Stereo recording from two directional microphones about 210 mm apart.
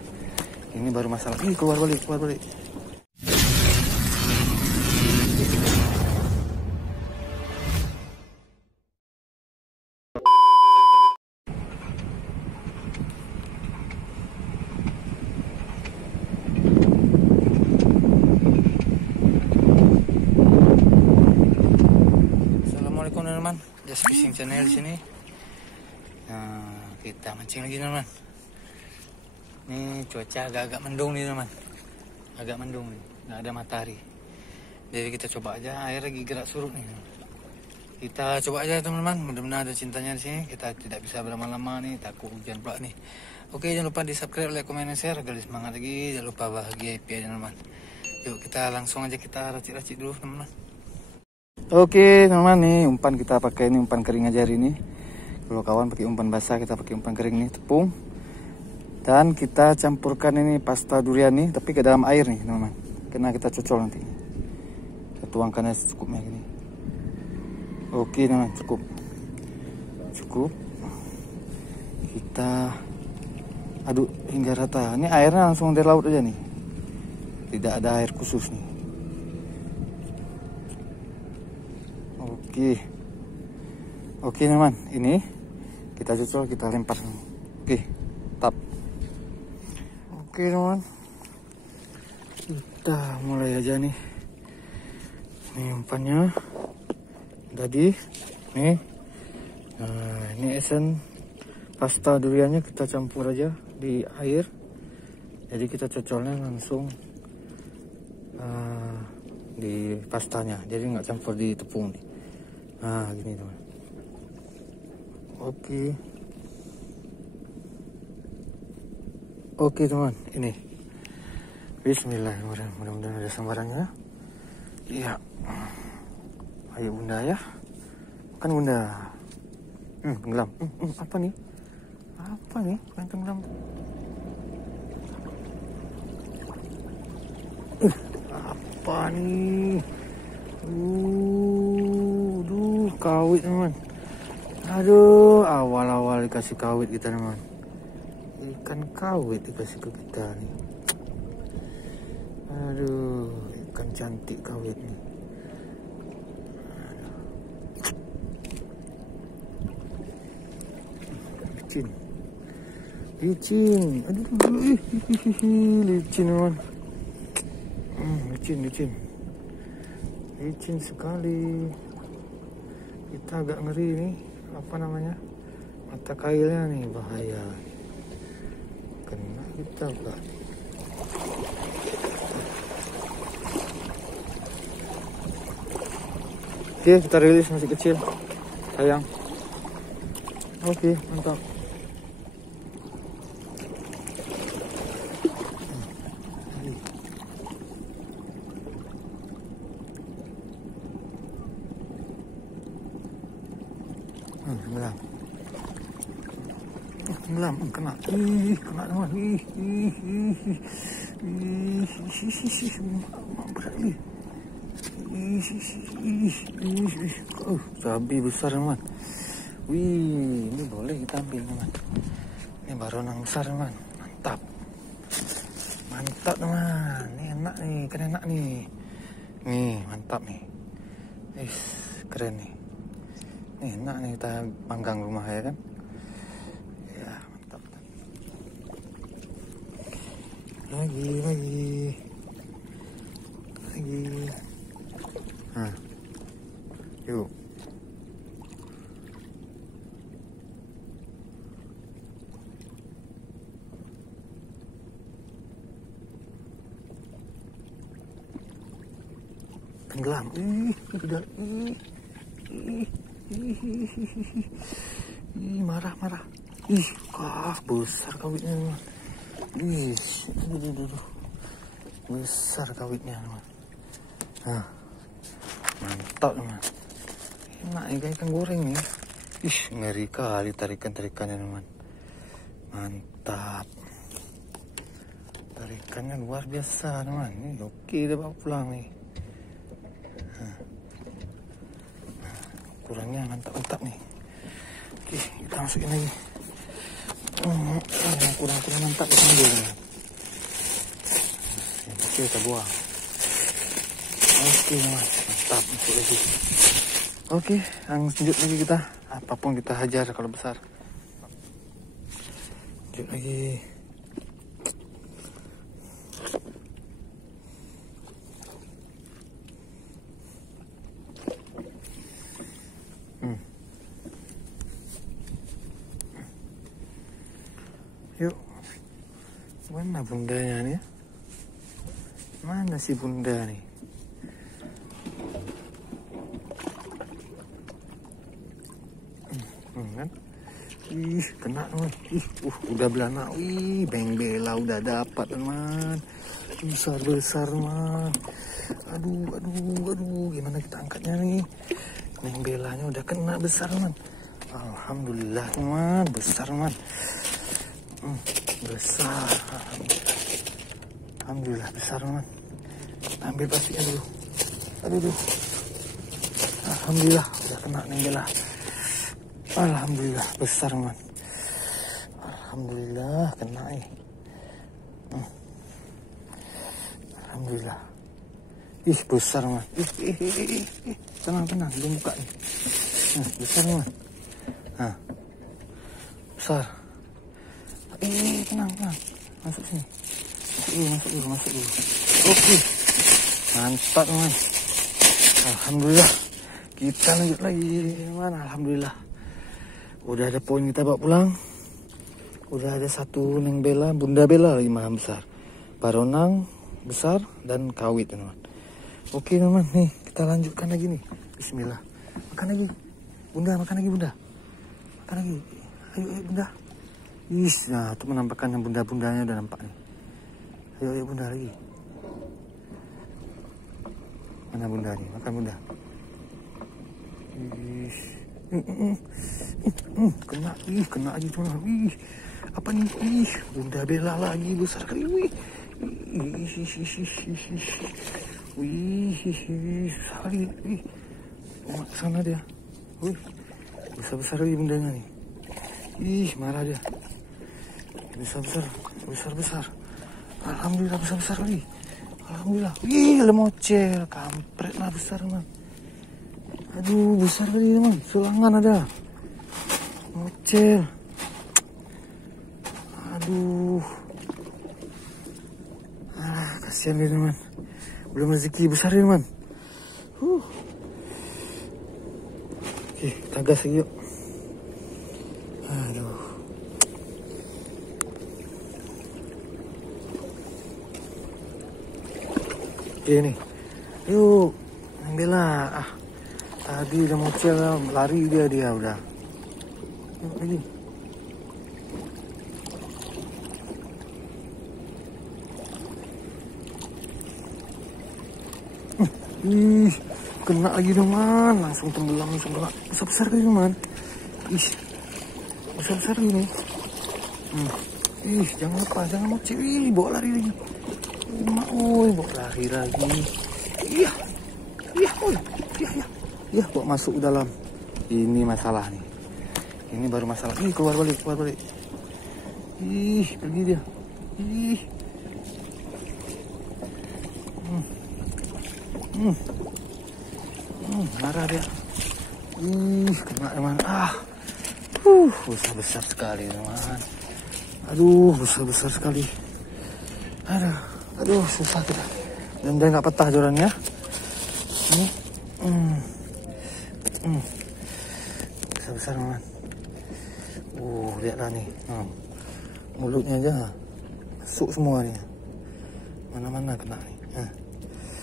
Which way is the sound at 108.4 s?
10° left (ahead or behind).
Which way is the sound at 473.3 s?
5° left (ahead or behind).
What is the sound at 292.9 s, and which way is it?
Speech, 5° left (ahead or behind).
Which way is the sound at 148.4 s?
15° left (ahead or behind).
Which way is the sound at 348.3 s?
10° left (ahead or behind).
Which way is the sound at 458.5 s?
10° left (ahead or behind).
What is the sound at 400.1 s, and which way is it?
Speech, 10° left (ahead or behind).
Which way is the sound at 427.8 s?
10° left (ahead or behind).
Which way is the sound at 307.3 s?
10° right (ahead or behind).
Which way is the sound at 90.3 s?
15° left (ahead or behind).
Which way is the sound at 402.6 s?
10° left (ahead or behind).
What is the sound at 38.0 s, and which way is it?
Speech, 5° right (ahead or behind).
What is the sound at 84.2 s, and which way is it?
Speech, 10° left (ahead or behind).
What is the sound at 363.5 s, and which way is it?
A man's voice, 20° left (ahead or behind).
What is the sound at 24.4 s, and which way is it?
Speech, centre (ahead or behind).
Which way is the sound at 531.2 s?
30° right (ahead or behind).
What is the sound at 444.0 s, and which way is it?
Speech, 10° left (ahead or behind).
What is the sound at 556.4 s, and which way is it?
Speech, 10° left (ahead or behind).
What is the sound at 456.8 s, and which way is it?
Speech, 15° left (ahead or behind).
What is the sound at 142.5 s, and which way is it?
Boat, 10° left (ahead or behind).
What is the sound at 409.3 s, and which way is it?
Speech, 10° left (ahead or behind).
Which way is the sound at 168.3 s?
10° left (ahead or behind).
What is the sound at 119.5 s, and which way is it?
Speech, 15° left (ahead or behind).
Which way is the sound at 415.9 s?
10° left (ahead or behind).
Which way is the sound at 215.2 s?
10° left (ahead or behind).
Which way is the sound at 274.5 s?
20° left (ahead or behind).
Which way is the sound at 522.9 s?
5° left (ahead or behind).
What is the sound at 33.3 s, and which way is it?
Speech, 5° right (ahead or behind).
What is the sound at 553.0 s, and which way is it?
Speech, 15° left (ahead or behind).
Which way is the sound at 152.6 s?
15° left (ahead or behind).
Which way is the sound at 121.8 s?
10° left (ahead or behind).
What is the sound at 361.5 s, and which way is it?
Speech, 5° left (ahead or behind).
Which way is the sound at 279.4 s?
5° left (ahead or behind).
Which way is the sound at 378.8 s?
15° left (ahead or behind).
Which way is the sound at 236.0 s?
20° left (ahead or behind).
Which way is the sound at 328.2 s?
10° left (ahead or behind).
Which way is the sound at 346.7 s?
30° left (ahead or behind).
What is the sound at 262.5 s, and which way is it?
Speech, 10° left (ahead or behind).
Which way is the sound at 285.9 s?
10° left (ahead or behind).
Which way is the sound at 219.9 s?
10° right (ahead or behind).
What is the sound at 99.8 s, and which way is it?
Speech, 10° left (ahead or behind).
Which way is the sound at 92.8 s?
20° left (ahead or behind).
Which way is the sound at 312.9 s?
10° left (ahead or behind).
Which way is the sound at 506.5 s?
15° right (ahead or behind).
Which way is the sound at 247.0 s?
10° left (ahead or behind).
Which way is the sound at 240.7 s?
10° left (ahead or behind).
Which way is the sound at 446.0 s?
5° left (ahead or behind).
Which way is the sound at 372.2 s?
15° left (ahead or behind).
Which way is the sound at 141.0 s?
10° left (ahead or behind).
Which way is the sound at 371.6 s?
15° left (ahead or behind).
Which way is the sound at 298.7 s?
20° left (ahead or behind).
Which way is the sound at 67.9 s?
5° left (ahead or behind).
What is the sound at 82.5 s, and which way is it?
Speech, 5° left (ahead or behind).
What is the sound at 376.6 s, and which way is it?
Spray, 15° left (ahead or behind).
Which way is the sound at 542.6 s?
5° left (ahead or behind).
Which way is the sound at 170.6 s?
15° left (ahead or behind).